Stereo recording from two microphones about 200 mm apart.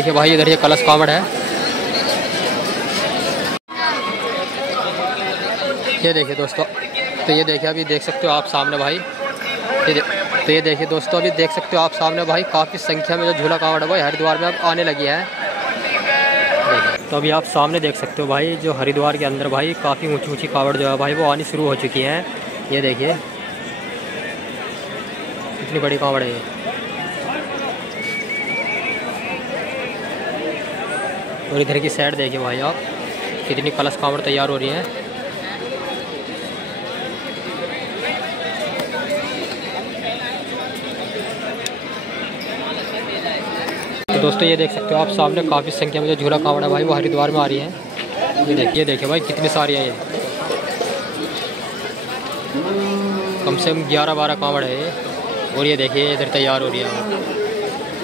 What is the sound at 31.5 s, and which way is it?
Speech, 20° right (ahead or behind).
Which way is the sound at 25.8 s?
15° right (ahead or behind).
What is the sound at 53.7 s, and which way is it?
Speech, 10° right (ahead or behind).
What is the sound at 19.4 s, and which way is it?
Speech, 10° right (ahead or behind).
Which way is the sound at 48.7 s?
10° right (ahead or behind).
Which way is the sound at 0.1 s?
5° right (ahead or behind).